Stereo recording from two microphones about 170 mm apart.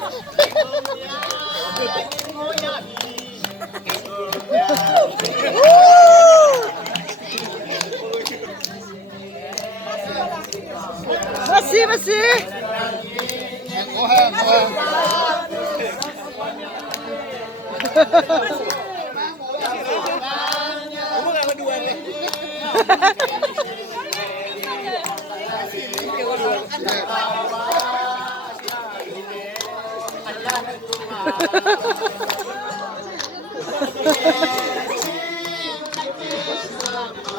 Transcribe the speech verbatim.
Merci, merci.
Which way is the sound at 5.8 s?
20° left (ahead or behind).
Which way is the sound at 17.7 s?
5° right (ahead or behind).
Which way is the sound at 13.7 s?
70° right (ahead or behind).